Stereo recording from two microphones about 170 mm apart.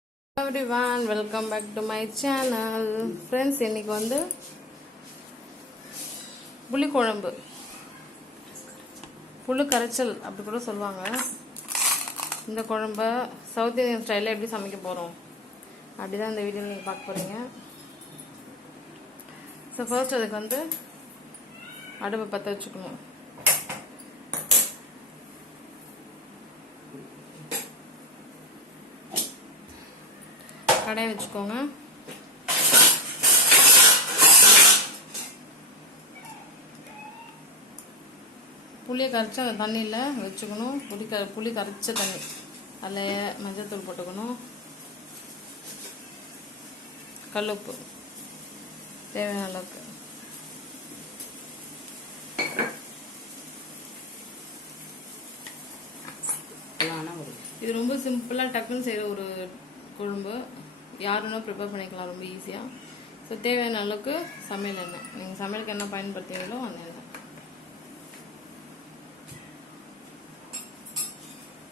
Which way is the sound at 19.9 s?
10° right (ahead or behind).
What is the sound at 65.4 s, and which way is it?
Speech, 15° left (ahead or behind).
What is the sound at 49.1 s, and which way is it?
Speech, 15° left (ahead or behind).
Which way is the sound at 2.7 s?
10° left (ahead or behind).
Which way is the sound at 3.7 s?
Centre (ahead or behind).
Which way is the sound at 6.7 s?
5° right (ahead or behind).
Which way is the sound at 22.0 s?
5° right (ahead or behind).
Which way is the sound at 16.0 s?
10° left (ahead or behind).